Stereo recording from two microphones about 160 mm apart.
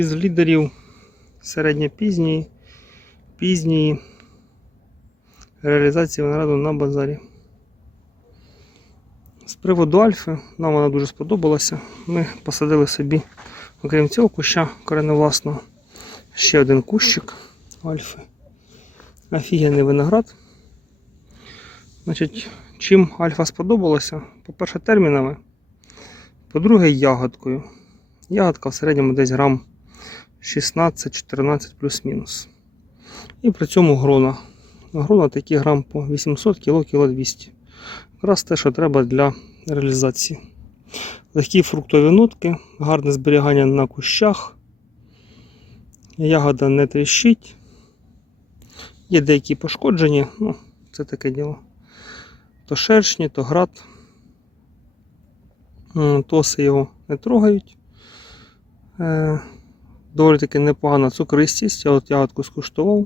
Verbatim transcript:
З лідерів середньопізньої, пізньої реалізації винограду на базарі. З приводу альфи, нам вона дуже сподобалася. Ми посадили собі, окрім цього куща кореневласного, ще один кущик альфи. Офігенний виноград. Значить, чим альфа сподобалася? По-перше, термінами. По-друге, ягодкою. Ягодка в середньому десь грам шістнадцять-чотирнадцять плюс-мінус. І при цьому грона. Грона такі грам по вісімсот кіло, кіло двісті. Якраз те, що треба для реалізації. Легкі фруктові нотки, гарне зберігання на кущах. Ягода не тріщить. Є деякі пошкоджені, ну, це таке діло. То шершні, то град. Тоси його не трогають. Доволі таки непогана цукристість. Я от ягодку скуштував.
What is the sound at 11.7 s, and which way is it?
Speech, 20° left (ahead or behind).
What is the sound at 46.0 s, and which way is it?
Speech, 40° left (ahead or behind).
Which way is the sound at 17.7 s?
45° left (ahead or behind).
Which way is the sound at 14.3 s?
10° left (ahead or behind).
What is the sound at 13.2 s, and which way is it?
Speech, centre (ahead or behind).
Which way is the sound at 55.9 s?
30° left (ahead or behind).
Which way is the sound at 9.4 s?
35° left (ahead or behind).